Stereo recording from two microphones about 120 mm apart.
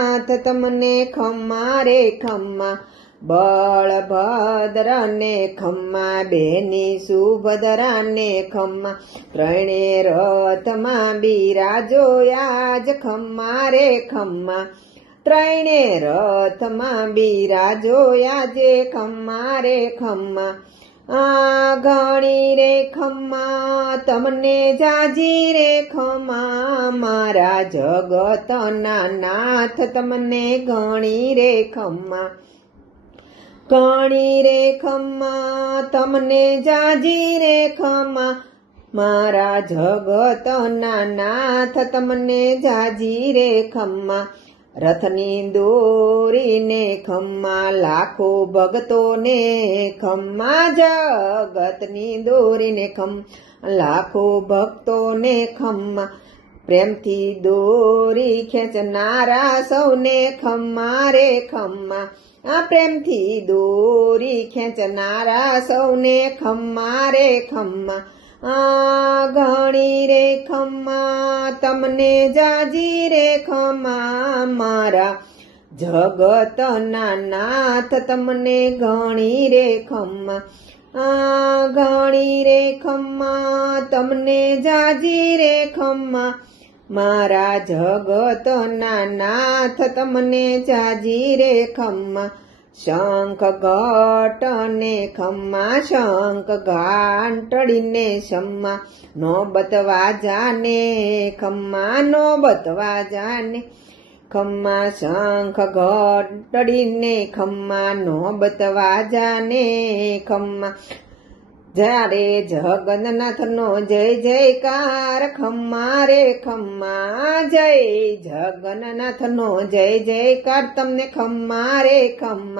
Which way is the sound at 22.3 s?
45° right (ahead or behind).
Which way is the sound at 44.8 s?
35° right (ahead or behind).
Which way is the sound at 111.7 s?
45° right (ahead or behind).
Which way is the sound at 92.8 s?
45° right (ahead or behind).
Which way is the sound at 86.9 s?
45° right (ahead or behind).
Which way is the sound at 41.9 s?
40° right (ahead or behind).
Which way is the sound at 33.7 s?
40° right (ahead or behind).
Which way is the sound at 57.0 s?
30° right (ahead or behind).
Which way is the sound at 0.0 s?
25° right (ahead or behind).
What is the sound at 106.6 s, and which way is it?
Speech, 15° left (ahead or behind).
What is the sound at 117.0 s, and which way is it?
Speech, 40° right (ahead or behind).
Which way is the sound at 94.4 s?
40° right (ahead or behind).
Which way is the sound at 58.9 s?
30° right (ahead or behind).